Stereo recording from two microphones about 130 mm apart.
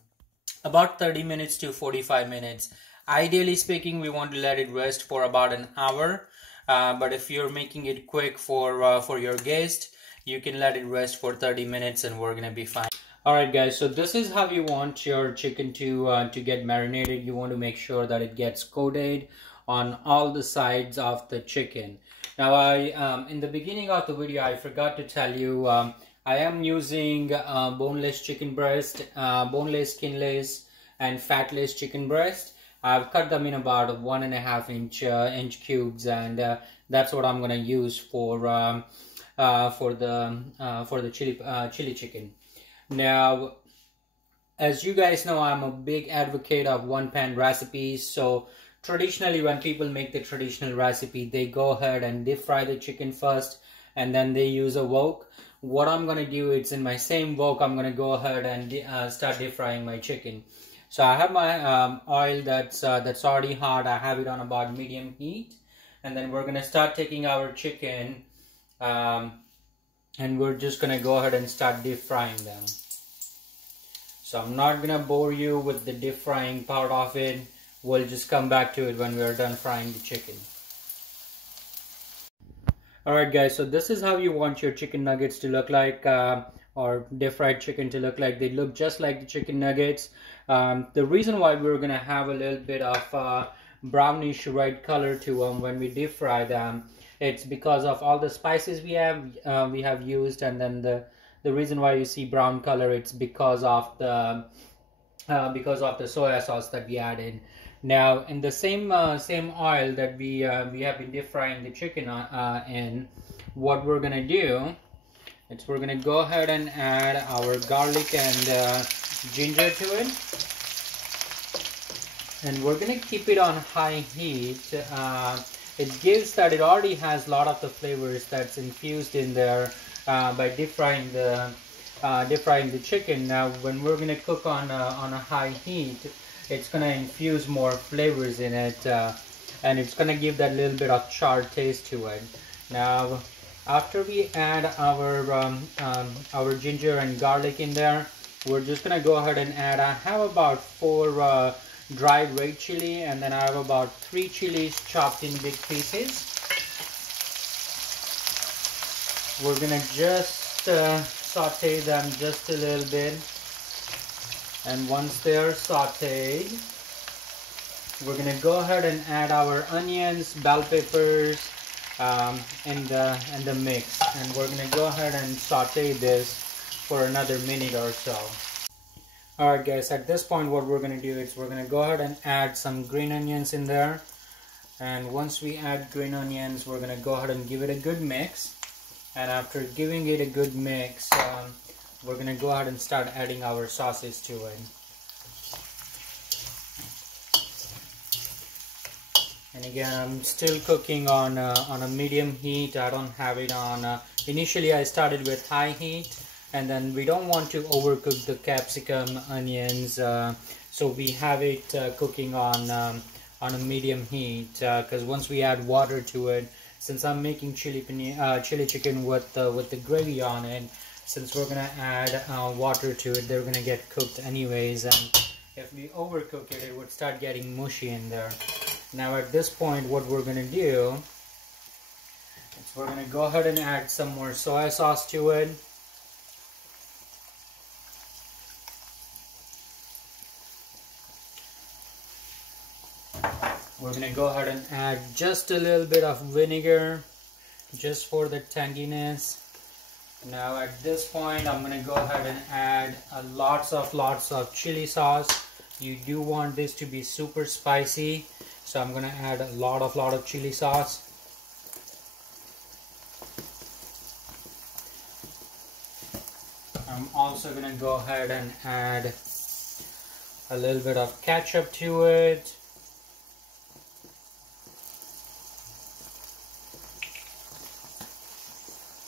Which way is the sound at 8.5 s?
5° right (ahead or behind).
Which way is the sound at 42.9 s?
30° right (ahead or behind).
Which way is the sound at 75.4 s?
25° right (ahead or behind).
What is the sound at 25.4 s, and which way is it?
Speech, 25° right (ahead or behind).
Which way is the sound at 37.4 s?
45° right (ahead or behind).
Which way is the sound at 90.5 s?
65° right (ahead or behind).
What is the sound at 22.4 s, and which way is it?
Speech, 40° right (ahead or behind).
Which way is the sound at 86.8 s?
55° right (ahead or behind).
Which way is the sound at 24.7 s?
15° right (ahead or behind).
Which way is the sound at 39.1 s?
30° right (ahead or behind).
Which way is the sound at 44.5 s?
35° right (ahead or behind).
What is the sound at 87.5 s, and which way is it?
Speech, 35° right (ahead or behind).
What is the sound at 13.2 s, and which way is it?
Speech, 40° right (ahead or behind).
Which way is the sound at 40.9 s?
30° right (ahead or behind).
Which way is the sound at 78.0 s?
15° right (ahead or behind).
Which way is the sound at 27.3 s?
30° right (ahead or behind).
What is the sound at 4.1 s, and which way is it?
Speech, 5° right (ahead or behind).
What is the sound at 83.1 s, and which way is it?
Speech, 50° right (ahead or behind).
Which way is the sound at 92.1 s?
Centre (ahead or behind).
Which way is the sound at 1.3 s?
5° right (ahead or behind).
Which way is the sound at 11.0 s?
Centre (ahead or behind).